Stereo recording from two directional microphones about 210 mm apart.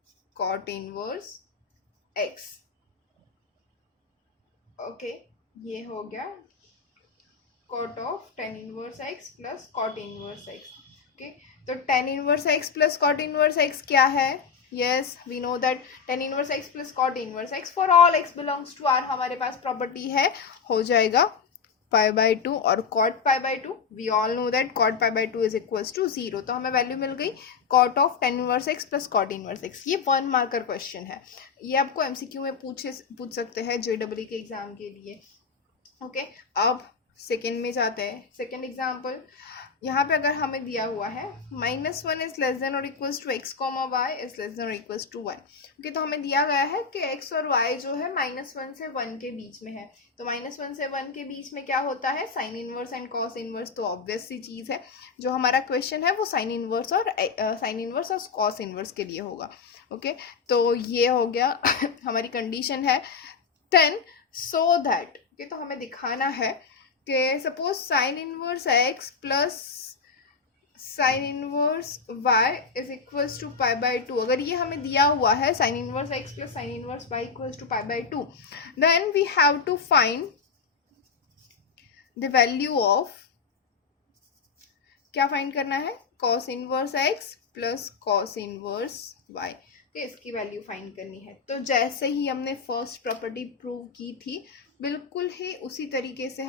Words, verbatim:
cot inverse x। Okay, ये हो गया cot of tan inverse x plus cot inverse x। Okay, तो tan inverse x plus cot inverse x क्या है? Yes, we know that tan inverse x plus cot inverse x for all x belongs to R हमारे पास property है, हो जाएगा pi by two और cot pi by two. We all know that cot pi by two is equals to zero. तो हमें value मिल गई cot of tan inverse x plus cot inverse x। ये one marker question है, ये आपको MCQ में पूछे पूछ सकते हैं जेडब्ल्यू के एग्जाम के लिए। ओके okay, अब सेकेंड में जाते हैं। सेकेंड एग्जाम्पल, यहाँ पे अगर हमें दिया हुआ है minus one is less than और equals to x comma Y is less than और इक्वल्स टू वन। ओके, तो हमें दिया गया है कि एक्स और वाई जो है माइनस वन से वन के बीच में है। तो माइनस वन से वन के बीच में क्या होता है? Sine inverse and cos inverse. तो ऑब्वियस सी चीज़ है, जो हमारा क्वेश्चन है वो साइन इनवर्स और साइन इनवर्स और कॉस इनवर्स के लिए होगा। ओके, तो ये हो गया हमारी कंडीशन है। देन सो दैट ओके, तो हमें दिखाना है कि suppose sine inverse x plus sine inverse Y is equals to pi by two. अगर ये हमें दिया हुआ है sine inverse x plus sine inverse Y equals to pi by two, then we have to find the value of, क्या find करना है? Cos inverse x plus cos inverse Y. तो इसकी वैल्यू फाइंड करनी है। तो जैसे ही हमने फर्स्ट प्रॉपर्टी प्रूव की थी, बिल्कुल ही उसी तरीके से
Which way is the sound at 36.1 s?
50° left (ahead or behind).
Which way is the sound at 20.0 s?
45° left (ahead or behind).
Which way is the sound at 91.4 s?
40° left (ahead or behind).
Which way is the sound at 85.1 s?
50° left (ahead or behind).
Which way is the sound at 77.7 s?
40° left (ahead or behind).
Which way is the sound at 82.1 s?
50° left (ahead or behind).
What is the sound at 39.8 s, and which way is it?
A woman's voice, 50° left (ahead or behind).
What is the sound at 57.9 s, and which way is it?
A woman's voice, 45° left (ahead or behind).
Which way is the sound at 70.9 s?
50° left (ahead or behind).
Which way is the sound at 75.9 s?
30° left (ahead or behind).